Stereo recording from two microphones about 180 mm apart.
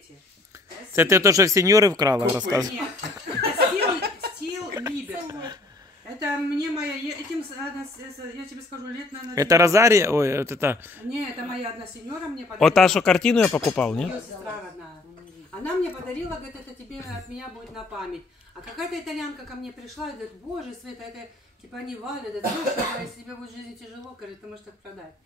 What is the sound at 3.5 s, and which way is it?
Chuckle, 60° right (ahead or behind).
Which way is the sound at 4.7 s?
20° right (ahead or behind).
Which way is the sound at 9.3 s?
20° right (ahead or behind).